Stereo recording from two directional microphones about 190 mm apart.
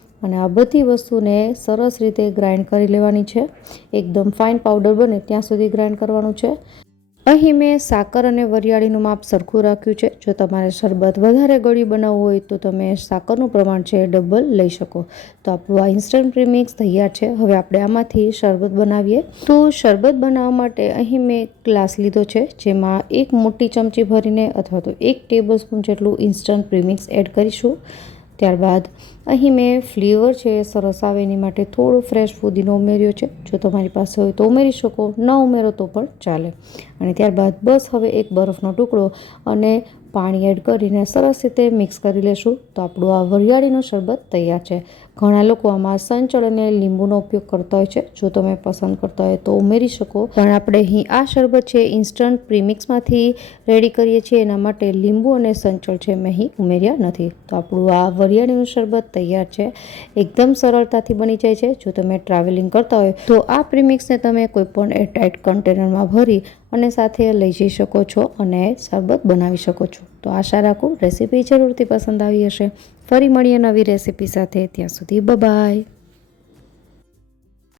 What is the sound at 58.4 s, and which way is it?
A woman's voice, 30° left (ahead or behind).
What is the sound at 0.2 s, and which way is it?
A woman's voice, 30° left (ahead or behind).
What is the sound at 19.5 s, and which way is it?
A woman's voice, 40° left (ahead or behind).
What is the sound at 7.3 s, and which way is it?
A woman's voice, 40° left (ahead or behind).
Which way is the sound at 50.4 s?
45° left (ahead or behind).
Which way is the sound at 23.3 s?
20° left (ahead or behind).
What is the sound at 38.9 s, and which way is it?
A woman's voice, 30° left (ahead or behind).